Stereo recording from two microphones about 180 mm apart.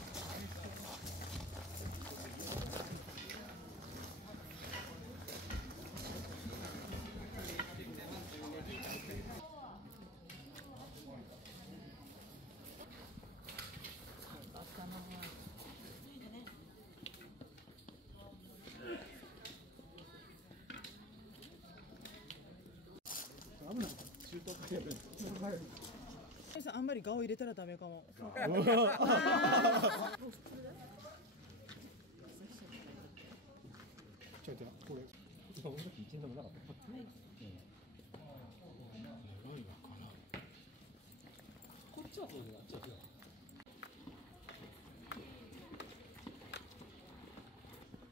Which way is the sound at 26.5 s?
80° left.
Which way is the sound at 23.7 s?
50° left (ahead or behind).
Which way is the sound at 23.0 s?
50° left (ahead or behind).